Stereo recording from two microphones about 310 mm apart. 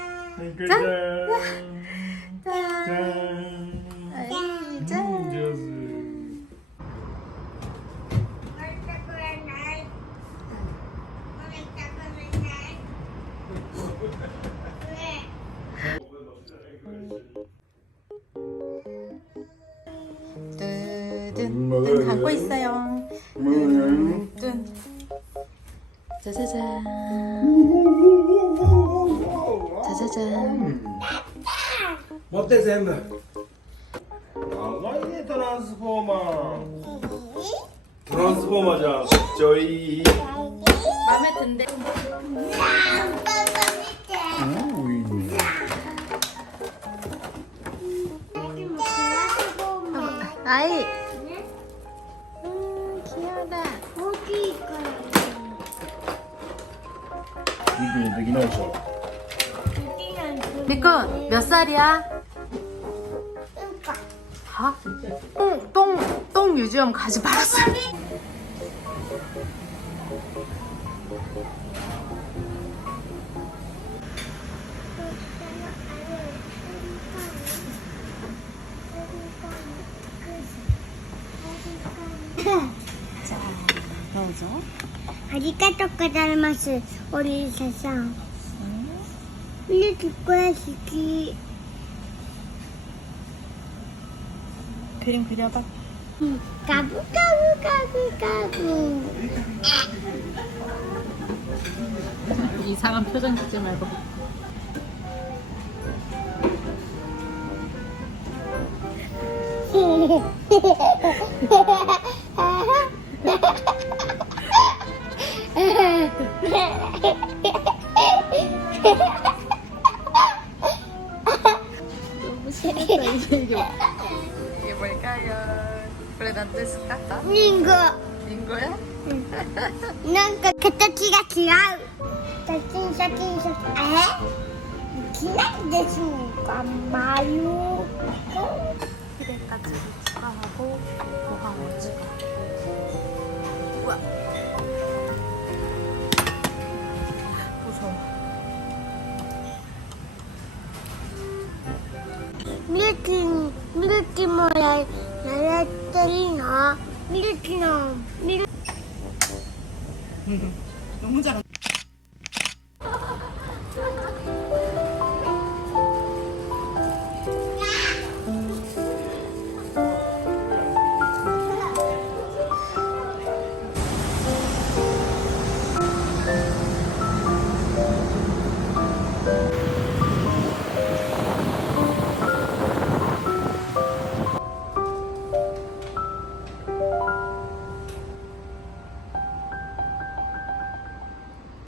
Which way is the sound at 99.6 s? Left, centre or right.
Centre.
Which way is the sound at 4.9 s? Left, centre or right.
Centre.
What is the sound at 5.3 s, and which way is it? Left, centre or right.
Howl, centre.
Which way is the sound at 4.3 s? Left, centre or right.
Centre.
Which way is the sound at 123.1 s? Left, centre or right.
Centre.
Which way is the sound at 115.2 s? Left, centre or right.
Centre.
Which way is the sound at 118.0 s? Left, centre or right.
Centre.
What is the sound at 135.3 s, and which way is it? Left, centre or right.
A child's voice, centre.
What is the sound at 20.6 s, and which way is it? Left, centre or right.
Music, centre.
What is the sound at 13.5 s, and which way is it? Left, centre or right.
Vehicle, centre.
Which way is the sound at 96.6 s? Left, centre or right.
Centre.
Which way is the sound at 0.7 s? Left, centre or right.
Centre.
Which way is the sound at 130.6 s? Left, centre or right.
Centre.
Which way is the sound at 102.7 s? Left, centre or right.
Centre.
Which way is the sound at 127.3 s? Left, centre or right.
Right.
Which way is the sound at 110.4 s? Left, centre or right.
Centre.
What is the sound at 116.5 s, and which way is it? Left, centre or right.
A child's voice, centre.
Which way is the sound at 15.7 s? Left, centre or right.
Centre.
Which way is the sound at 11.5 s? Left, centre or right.
Centre.